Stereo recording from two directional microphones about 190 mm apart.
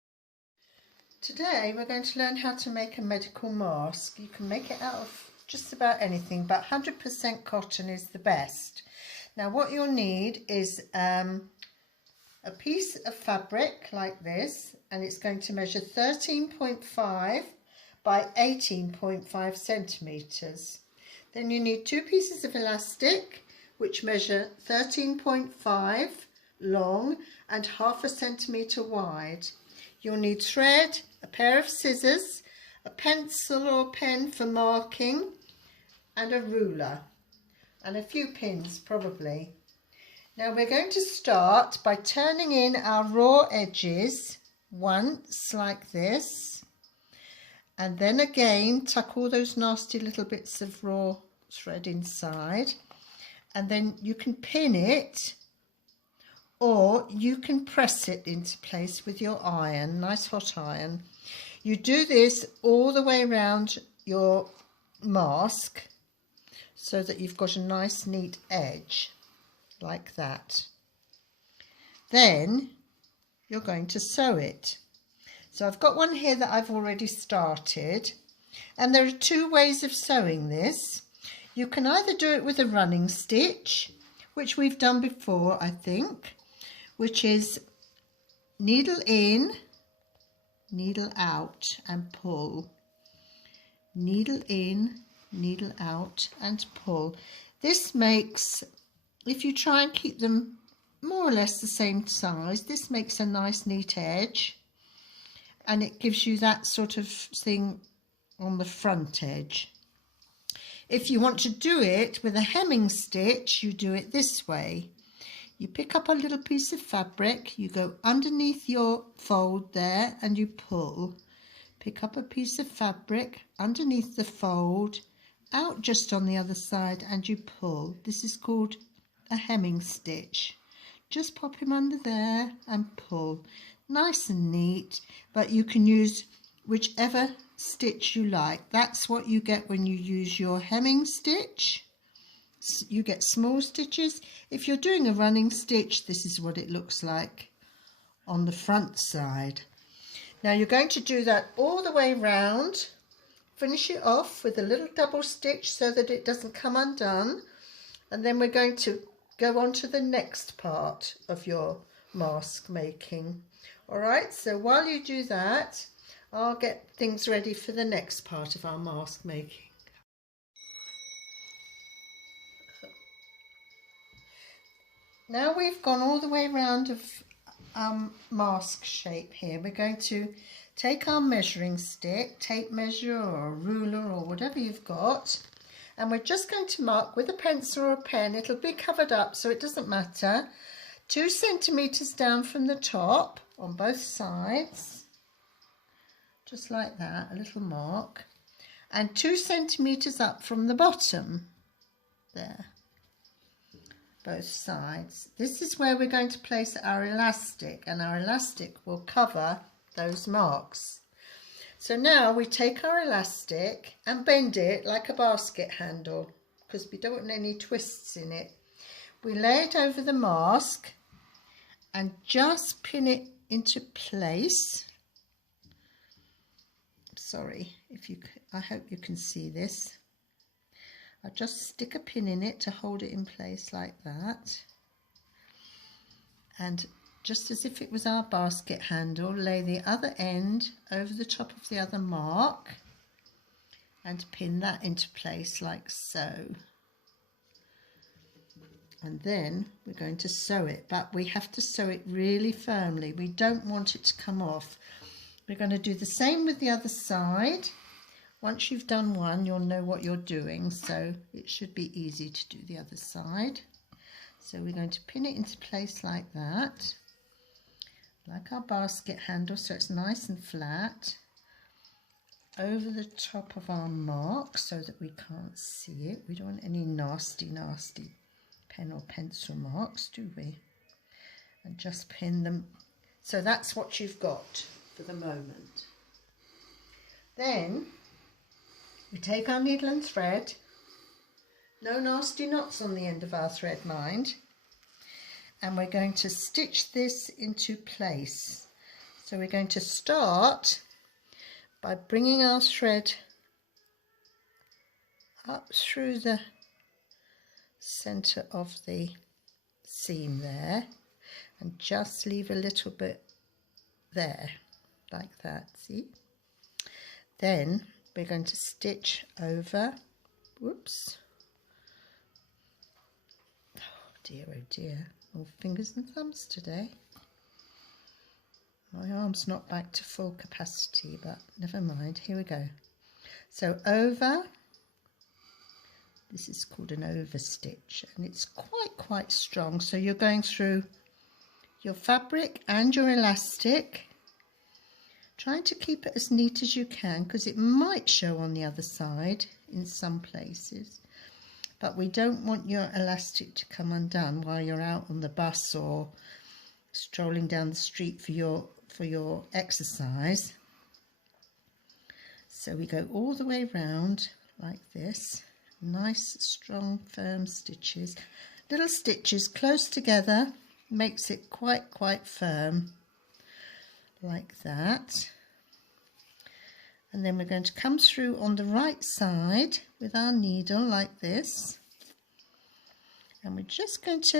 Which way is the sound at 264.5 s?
50° left (ahead or behind).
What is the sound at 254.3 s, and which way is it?
A woman's voice, 35° left (ahead or behind).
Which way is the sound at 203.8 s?
45° left (ahead or behind).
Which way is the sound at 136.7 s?
35° left (ahead or behind).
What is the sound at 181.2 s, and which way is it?
Speech, 45° left (ahead or behind).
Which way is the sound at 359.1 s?
40° left (ahead or behind).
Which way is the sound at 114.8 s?
35° left (ahead or behind).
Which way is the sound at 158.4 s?
55° left (ahead or behind).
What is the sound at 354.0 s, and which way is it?
Speech, 40° left (ahead or behind).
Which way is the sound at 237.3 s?
70° left (ahead or behind).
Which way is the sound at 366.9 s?
40° left (ahead or behind).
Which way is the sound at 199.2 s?
55° left (ahead or behind).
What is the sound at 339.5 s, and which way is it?
Speech, 40° left (ahead or behind).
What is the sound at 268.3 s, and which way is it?
Speech, 50° left (ahead or behind).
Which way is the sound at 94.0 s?
35° left (ahead or behind).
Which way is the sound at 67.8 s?
65° left (ahead or behind).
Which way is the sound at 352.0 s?
40° left (ahead or behind).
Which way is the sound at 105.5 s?
35° left (ahead or behind).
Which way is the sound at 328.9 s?
45° left (ahead or behind).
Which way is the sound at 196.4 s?
45° left (ahead or behind).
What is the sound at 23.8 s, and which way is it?
Speech, 45° left (ahead or behind).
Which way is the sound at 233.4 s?
60° left (ahead or behind).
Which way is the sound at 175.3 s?
45° left (ahead or behind).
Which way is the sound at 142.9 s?
35° left (ahead or behind).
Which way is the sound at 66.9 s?
35° left (ahead or behind).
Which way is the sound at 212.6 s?
45° left (ahead or behind).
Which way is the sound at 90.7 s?
30° left (ahead or behind).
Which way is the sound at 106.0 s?
35° left (ahead or behind).